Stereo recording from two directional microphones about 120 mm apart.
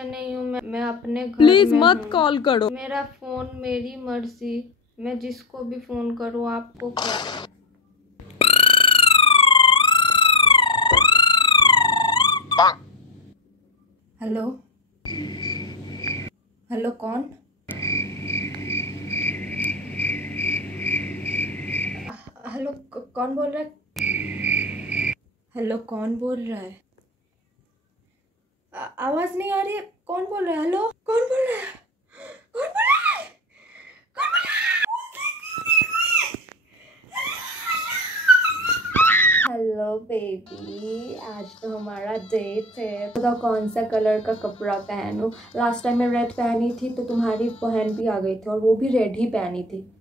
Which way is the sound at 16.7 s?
20° right (ahead or behind).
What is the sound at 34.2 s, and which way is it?
Screaming, 10° right (ahead or behind).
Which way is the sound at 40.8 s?
10° left (ahead or behind).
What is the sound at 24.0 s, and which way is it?
Cricket, 15° right (ahead or behind).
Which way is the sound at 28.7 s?
15° right (ahead or behind).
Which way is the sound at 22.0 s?
10° right (ahead or behind).